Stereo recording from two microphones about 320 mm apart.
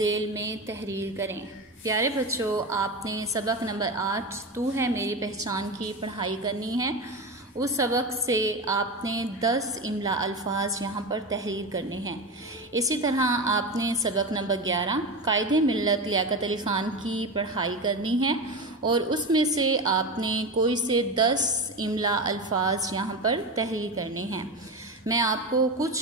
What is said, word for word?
Jail में तहरीर करें। प्यारे बच्चों, आपने सबक नंबर आठ तू है मेरी पहचान की पढ़ाई करनी है। उस सबक से आपने दस इमला अल्फाज यहाँ पर तहरीर करने हैं। इसी तरह आपने सबक नंबर ग्यारह कायदे मिल्लत लियाकत अली ख़ान की पढ़ाई करनी है और उसमें से आपने कोई से दस इमला अल्फाज यहाँ पर तहरीर करने हैं। मैं आपको कुछ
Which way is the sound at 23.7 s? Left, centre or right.
Right.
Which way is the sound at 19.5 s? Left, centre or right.
Right.